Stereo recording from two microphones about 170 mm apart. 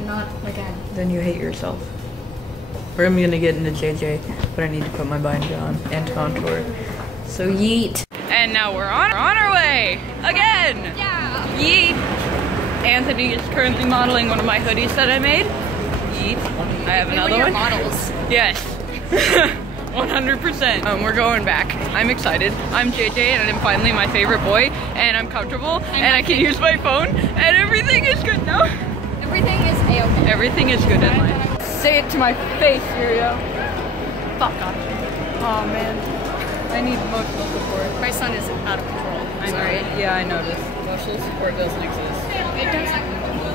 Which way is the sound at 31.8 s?
15° left (ahead or behind).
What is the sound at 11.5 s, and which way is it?
Speech, centre (ahead or behind).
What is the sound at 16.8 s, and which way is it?
Speech, 10° right (ahead or behind).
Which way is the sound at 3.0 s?
Centre (ahead or behind).